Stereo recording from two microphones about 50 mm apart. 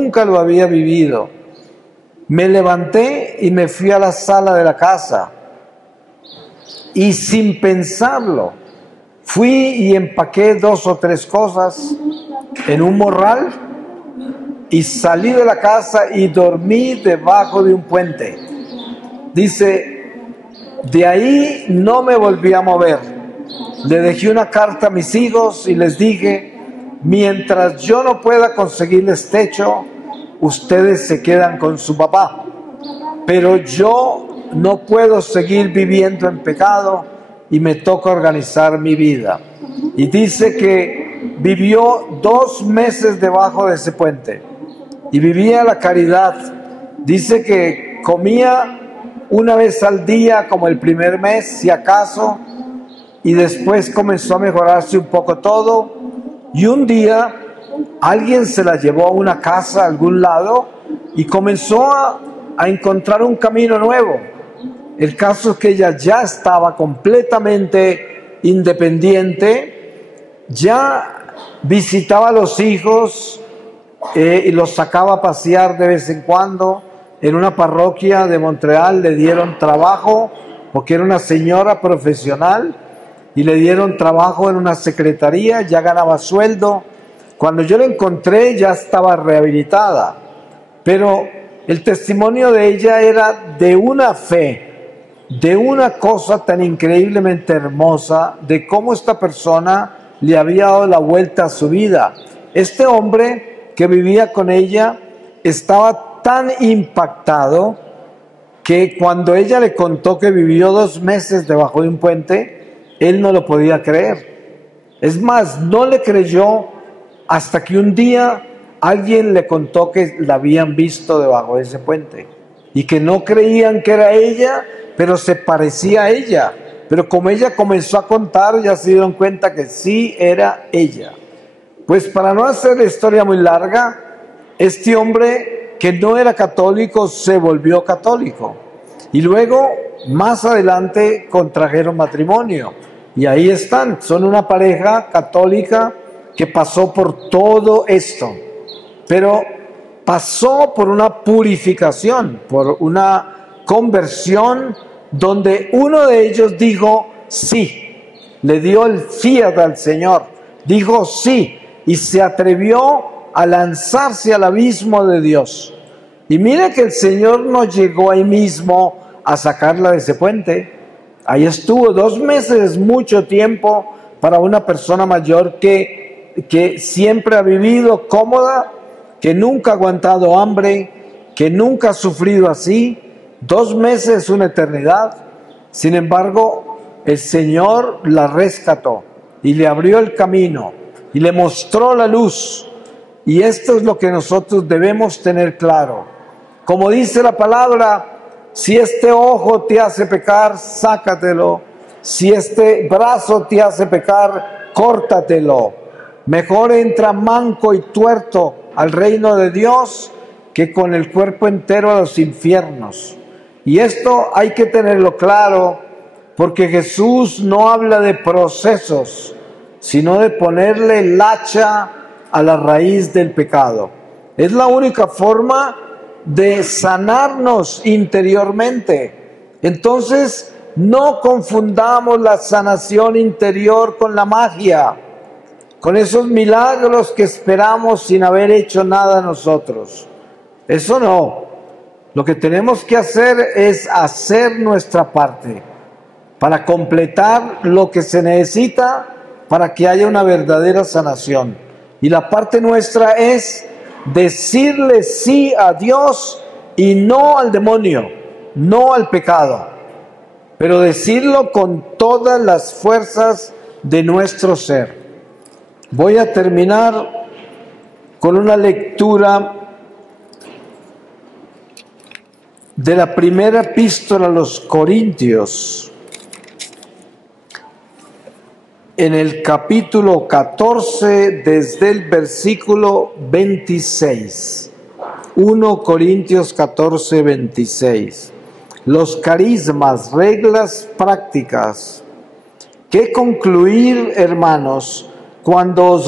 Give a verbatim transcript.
Nunca lo había vivido. Me levanté y me fui a la sala de la casa. Y sin pensarlo, fui y empaqué dos o tres cosas en un morral y salí de la casa y dormí debajo de un puente. Dice, de ahí no me volví a mover. Le dejé una carta a mis hijos y les dije, mientras yo no pueda conseguirles techo, ustedes se quedan con su papá. Pero yo no puedo seguir viviendo en pecado y me toca organizar mi vida. Y dice que vivió dos meses debajo de ese puente y vivía la caridad. Dice que comía una vez al día como el primer mes, si acaso, y después comenzó a mejorarse un poco todo. Y un día alguien se la llevó a una casa a algún lado y comenzó a, a encontrar un camino nuevo. El caso es que ella ya estaba completamente independiente, ya visitaba a los hijos eh, y los sacaba a pasear de vez en cuando. En una parroquia de Montreal le dieron trabajo porque era una señora profesional y le dieron trabajo en una secretaría, ya ganaba sueldo. Cuando yo la encontré ya estaba rehabilitada, pero el testimonio de ella era de una fe, de una cosa tan increíblemente hermosa, de cómo esta persona le había dado la vuelta a su vida. Este hombre que vivía con ella estaba tan impactado que cuando ella le contó que vivió dos meses debajo de un puente, él no lo podía creer. Es más, no le creyó hasta que un día alguien le contó que la habían visto debajo de ese puente y que no creían que era ella, pero se parecía a ella. Pero como ella comenzó a contar, ya se dieron cuenta que sí era ella. Pues para no hacer la historia muy larga, este hombre que no era católico se volvió católico. Y luego, más adelante, contrajeron matrimonio. Y ahí están, son una pareja católica que pasó por todo esto. Pero pasó por una purificación, por una conversión, donde uno de ellos dijo sí, le dio el fiat al Señor, dijo sí, y se atrevió a lanzarse al abismo de Dios. Y mire que el Señor no llegó ahí mismo a sacarla de ese puente. Ahí estuvo dos meses, mucho tiempo para una persona mayor que, que siempre ha vivido cómoda, que nunca ha aguantado hambre, que nunca ha sufrido así. Dos meses es una eternidad. Sin embargo, el Señor la rescató y le abrió el camino y le mostró la luz. Y esto es lo que nosotros debemos tener claro. Como dice la palabra, si este ojo te hace pecar, sácatelo. Si este brazo te hace pecar, córtatelo. Mejor entra manco y tuerto al reino de Dios que con el cuerpo entero a los infiernos. Y esto hay que tenerlo claro, porque Jesús no habla de procesos, sino de ponerle el hacha a la raíz del pecado. Es la única forma de sanarnos interiormente. Entonces, no confundamos la sanación interior con la magia, con esos milagros que esperamos sin haber hecho nada nosotros. Eso no. Lo que tenemos que hacer es hacer nuestra parte para completar lo que se necesita para que haya una verdadera sanación. Y la parte nuestra es decirle sí a Dios y no al demonio, no al pecado, pero decirlo con todas las fuerzas de nuestro ser. Voy a terminar con una lectura de la primera epístola a los Corintios, en el capítulo catorce, desde el versículo veintiséis. primera Corintios catorce, veintiséis. Los carismas, reglas prácticas. ¿Qué concluir, hermanos, cuando os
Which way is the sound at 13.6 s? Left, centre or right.
Centre.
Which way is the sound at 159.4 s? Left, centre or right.
Centre.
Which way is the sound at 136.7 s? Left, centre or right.
Centre.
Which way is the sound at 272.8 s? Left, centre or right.
Centre.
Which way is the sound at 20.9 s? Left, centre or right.
Centre.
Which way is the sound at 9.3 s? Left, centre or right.
Centre.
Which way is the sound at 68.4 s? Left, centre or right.
Centre.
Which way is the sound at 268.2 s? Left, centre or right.
Centre.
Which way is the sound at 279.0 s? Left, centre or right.
Centre.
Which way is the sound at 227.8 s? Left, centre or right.
Centre.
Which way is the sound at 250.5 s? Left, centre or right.
Centre.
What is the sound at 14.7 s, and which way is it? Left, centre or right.
A man's voice, centre.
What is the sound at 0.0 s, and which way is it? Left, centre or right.
A man's voice, centre.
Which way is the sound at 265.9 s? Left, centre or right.
Centre.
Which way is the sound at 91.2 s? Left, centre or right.
Centre.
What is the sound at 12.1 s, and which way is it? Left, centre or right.
A man's voice, centre.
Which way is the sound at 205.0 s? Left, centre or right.
Centre.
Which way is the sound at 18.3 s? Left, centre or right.
Centre.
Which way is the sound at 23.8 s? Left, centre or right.
Centre.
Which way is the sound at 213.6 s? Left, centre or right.
Centre.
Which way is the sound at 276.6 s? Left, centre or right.
Centre.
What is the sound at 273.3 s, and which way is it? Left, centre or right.
A man's voice, centre.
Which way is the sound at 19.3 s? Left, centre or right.
Centre.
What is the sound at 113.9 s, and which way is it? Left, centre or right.
Speech, centre.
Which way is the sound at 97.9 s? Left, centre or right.
Centre.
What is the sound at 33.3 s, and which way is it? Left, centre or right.
A man's voice, centre.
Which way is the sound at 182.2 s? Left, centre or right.
Centre.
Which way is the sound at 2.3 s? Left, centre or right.
Centre.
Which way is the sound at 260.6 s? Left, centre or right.
Centre.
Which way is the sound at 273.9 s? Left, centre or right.
Centre.